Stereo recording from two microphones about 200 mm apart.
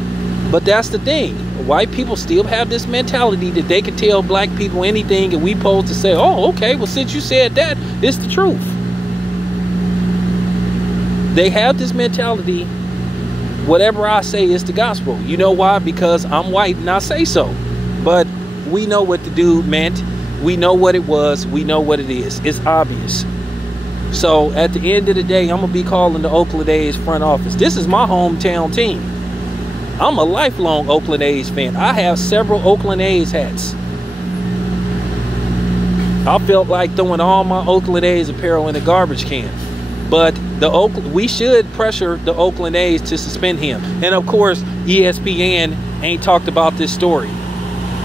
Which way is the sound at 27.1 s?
15° left (ahead or behind).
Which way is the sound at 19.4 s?
Centre (ahead or behind).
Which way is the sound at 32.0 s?
5° left (ahead or behind).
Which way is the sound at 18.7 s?
20° right (ahead or behind).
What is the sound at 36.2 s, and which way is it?
Speech, 10° left (ahead or behind).